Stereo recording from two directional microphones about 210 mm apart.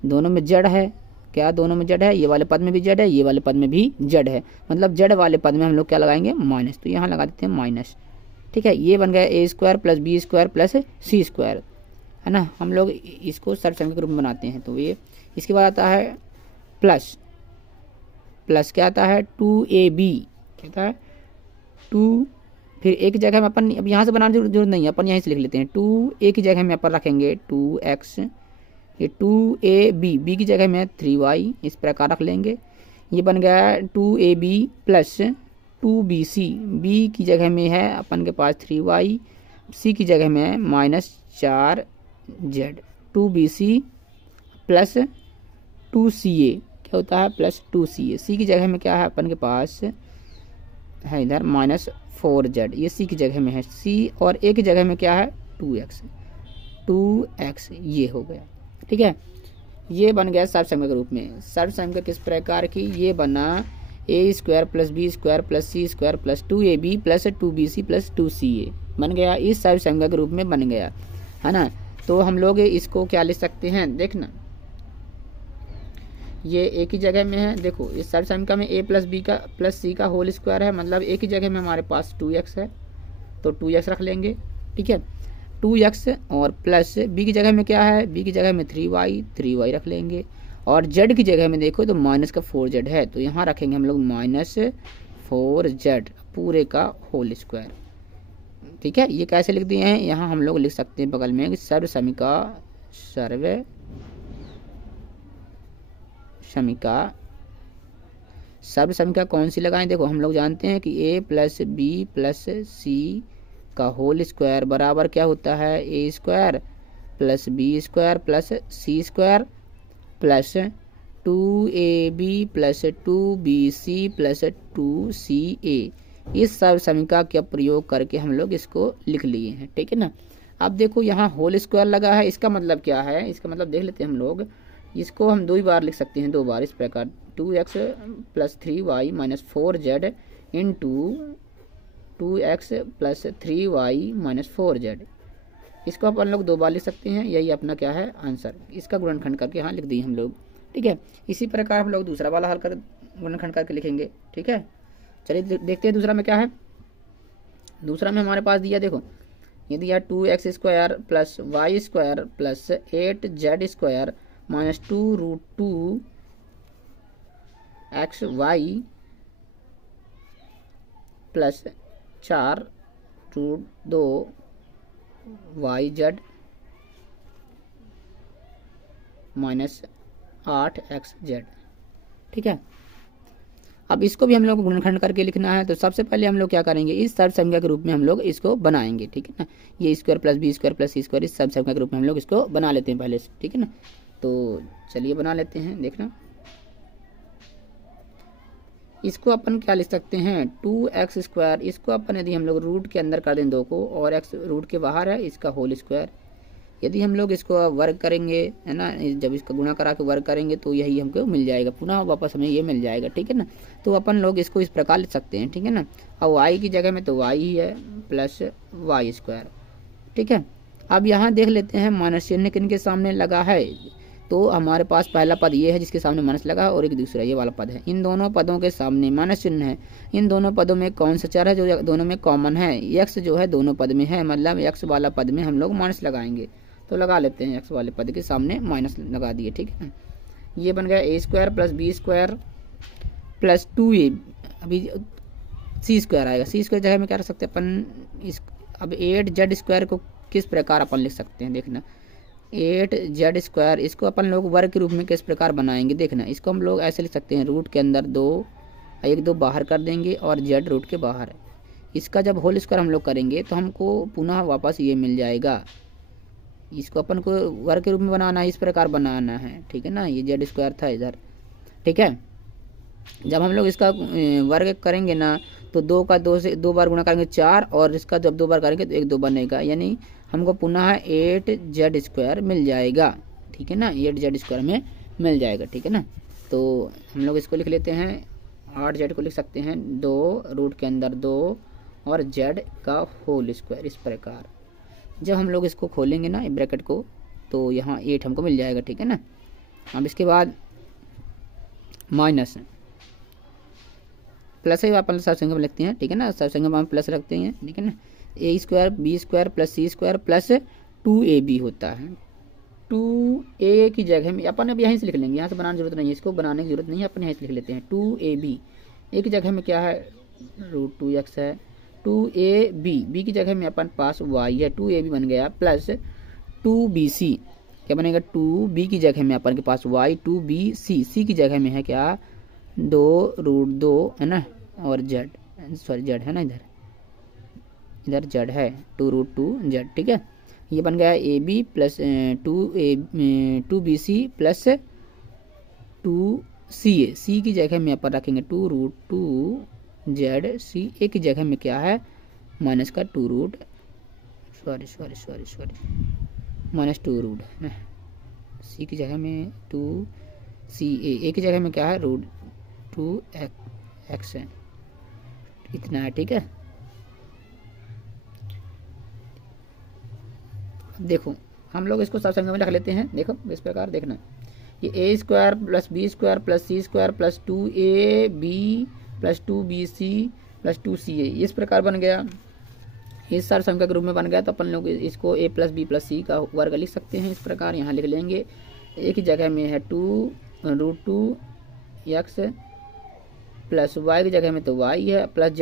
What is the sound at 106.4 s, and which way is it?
Speech, 45° right (ahead or behind).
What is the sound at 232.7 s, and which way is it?
Speech, 45° right (ahead or behind).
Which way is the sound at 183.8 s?
45° right (ahead or behind).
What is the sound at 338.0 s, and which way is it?
Speech, 45° right (ahead or behind).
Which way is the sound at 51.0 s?
40° right (ahead or behind).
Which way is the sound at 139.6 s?
55° right (ahead or behind).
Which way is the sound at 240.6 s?
55° right (ahead or behind).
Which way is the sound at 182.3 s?
35° right (ahead or behind).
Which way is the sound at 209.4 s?
45° right (ahead or behind).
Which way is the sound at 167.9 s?
55° right (ahead or behind).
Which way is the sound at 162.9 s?
55° right (ahead or behind).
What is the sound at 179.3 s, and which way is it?
Speech, 55° right (ahead or behind).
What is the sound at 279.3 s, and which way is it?
Speech, 45° right (ahead or behind).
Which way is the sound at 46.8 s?
30° right (ahead or behind).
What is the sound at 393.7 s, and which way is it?
Speech, 55° right (ahead or behind).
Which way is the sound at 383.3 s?
55° right (ahead or behind).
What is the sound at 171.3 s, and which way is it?
Speech, 55° right (ahead or behind).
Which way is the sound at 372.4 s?
55° right (ahead or behind).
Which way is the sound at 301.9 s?
45° right (ahead or behind).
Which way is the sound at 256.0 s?
45° right (ahead or behind).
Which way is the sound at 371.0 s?
45° right (ahead or behind).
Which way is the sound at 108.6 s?
45° right (ahead or behind).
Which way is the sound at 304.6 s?
45° right (ahead or behind).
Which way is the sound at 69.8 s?
40° right (ahead or behind).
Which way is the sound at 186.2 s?
40° right (ahead or behind).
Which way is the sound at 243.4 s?
45° right (ahead or behind).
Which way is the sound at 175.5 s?
55° right (ahead or behind).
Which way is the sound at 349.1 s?
45° right (ahead or behind).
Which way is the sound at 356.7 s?
45° right (ahead or behind).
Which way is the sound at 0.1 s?
40° right (ahead or behind).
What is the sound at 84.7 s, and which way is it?
Speech, 40° right (ahead or behind).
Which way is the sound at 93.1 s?
45° right (ahead or behind).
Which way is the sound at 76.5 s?
55° right (ahead or behind).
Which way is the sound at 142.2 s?
55° right (ahead or behind).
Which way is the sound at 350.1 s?
45° right (ahead or behind).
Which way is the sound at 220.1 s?
40° right (ahead or behind).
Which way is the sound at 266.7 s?
45° right (ahead or behind).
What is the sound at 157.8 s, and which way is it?
Speech, 55° right (ahead or behind).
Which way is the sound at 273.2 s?
45° right (ahead or behind).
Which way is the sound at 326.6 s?
45° right (ahead or behind).